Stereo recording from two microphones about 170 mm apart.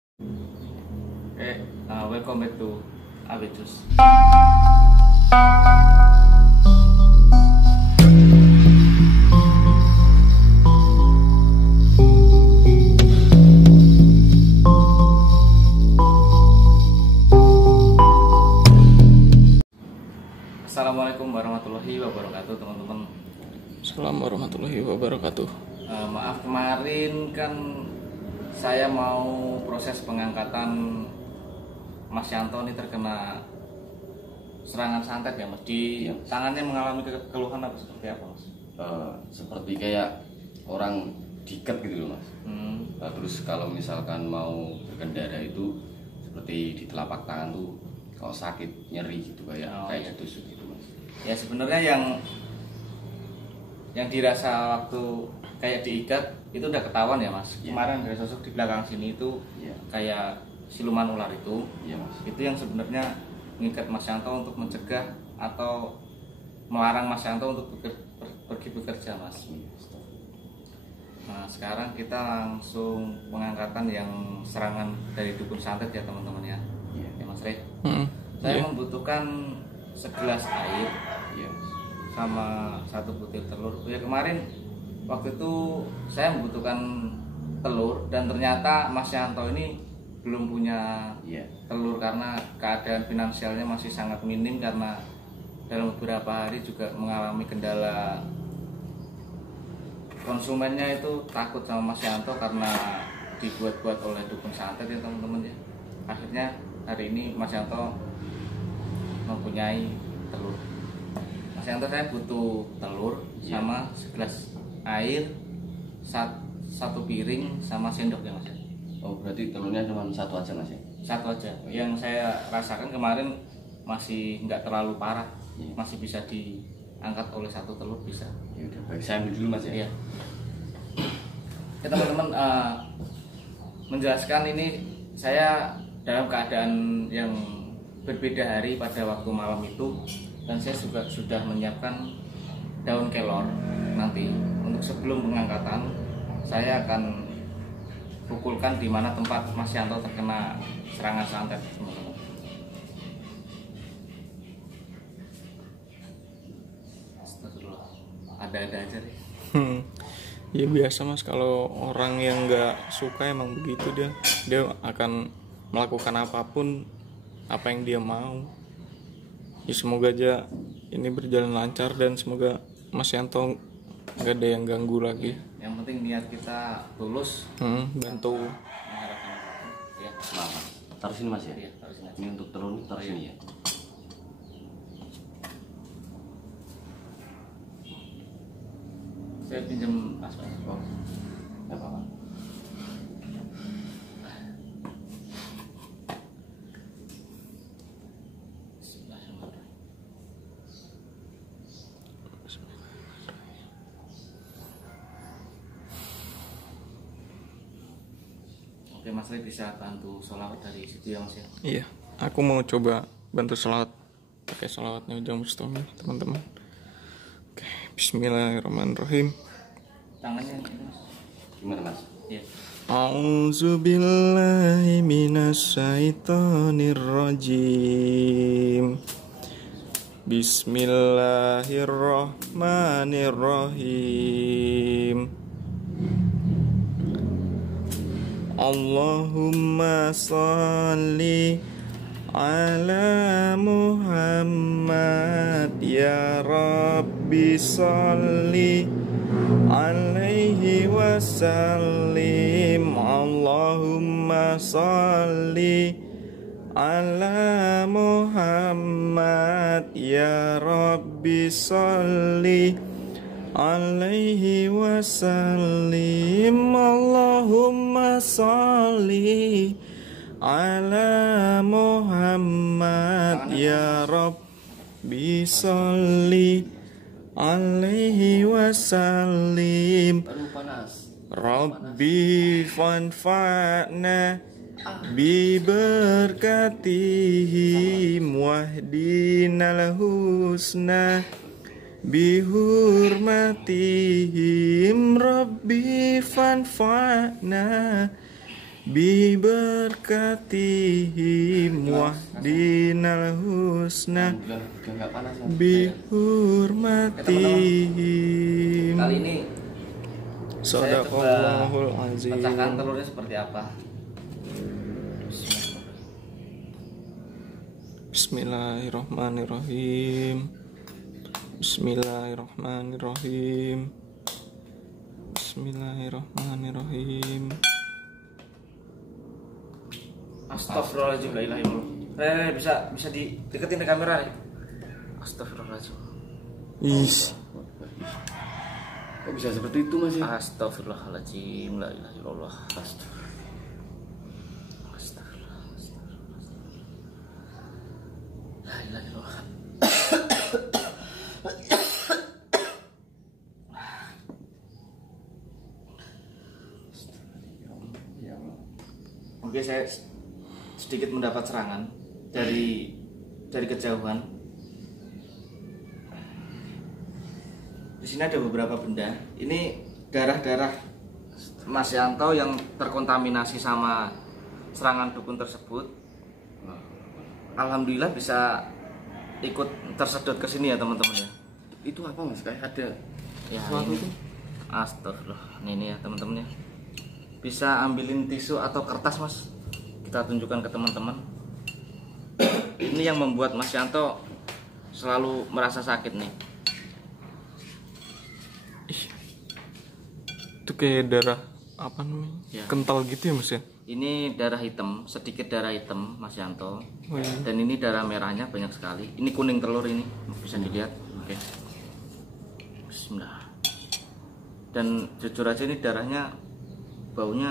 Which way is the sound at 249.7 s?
55° right (ahead or behind).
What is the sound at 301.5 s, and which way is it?
Mantra, 55° right (ahead or behind).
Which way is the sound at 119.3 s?
5° left (ahead or behind).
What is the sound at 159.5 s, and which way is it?
Speech, 45° right (ahead or behind).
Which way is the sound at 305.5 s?
55° right (ahead or behind).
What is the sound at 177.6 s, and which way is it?
A man's voice, 35° right (ahead or behind).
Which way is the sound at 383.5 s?
15° right (ahead or behind).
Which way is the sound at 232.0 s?
45° right (ahead or behind).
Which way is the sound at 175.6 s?
15° right (ahead or behind).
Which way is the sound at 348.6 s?
20° right (ahead or behind).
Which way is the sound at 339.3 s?
10° left (ahead or behind).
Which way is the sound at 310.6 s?
55° right (ahead or behind).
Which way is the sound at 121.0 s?
10° right (ahead or behind).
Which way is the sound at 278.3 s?
55° right (ahead or behind).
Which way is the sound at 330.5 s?
10° right (ahead or behind).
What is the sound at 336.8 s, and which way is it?
Speech, 20° right (ahead or behind).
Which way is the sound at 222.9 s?
45° right (ahead or behind).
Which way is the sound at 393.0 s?
5° right (ahead or behind).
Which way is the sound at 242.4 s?
50° right (ahead or behind).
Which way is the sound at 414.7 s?
10° right (ahead or behind).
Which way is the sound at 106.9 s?
10° right (ahead or behind).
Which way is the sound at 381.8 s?
15° left (ahead or behind).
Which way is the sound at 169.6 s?
45° right (ahead or behind).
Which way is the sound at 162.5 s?
45° right (ahead or behind).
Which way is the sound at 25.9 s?
10° right (ahead or behind).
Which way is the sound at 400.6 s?
10° right (ahead or behind).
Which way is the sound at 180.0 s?
5° right (ahead or behind).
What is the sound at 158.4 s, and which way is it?
A man's voice, 10° right (ahead or behind).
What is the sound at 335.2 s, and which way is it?
Speech, 10° right (ahead or behind).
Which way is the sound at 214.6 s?
35° right (ahead or behind).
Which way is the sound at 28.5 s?
10° right (ahead or behind).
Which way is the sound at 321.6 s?
35° right (ahead or behind).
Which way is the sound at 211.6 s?
50° right (ahead or behind).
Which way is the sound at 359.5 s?
15° right (ahead or behind).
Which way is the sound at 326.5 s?
35° right (ahead or behind).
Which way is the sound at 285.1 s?
50° right (ahead or behind).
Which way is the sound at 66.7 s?
10° right (ahead or behind).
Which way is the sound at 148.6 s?
10° right (ahead or behind).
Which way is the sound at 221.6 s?
Centre (ahead or behind).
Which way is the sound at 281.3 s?
55° right (ahead or behind).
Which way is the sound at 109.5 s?
10° right (ahead or behind).